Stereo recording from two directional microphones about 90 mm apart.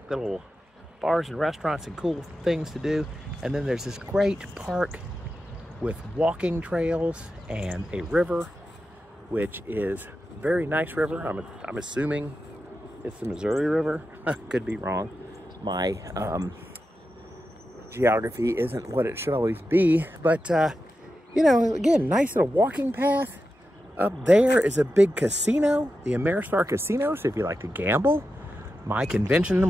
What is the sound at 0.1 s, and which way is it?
Speech, 5° right (ahead or behind).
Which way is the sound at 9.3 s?
20° right (ahead or behind).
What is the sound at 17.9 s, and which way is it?
A woman's voice, 30° right (ahead or behind).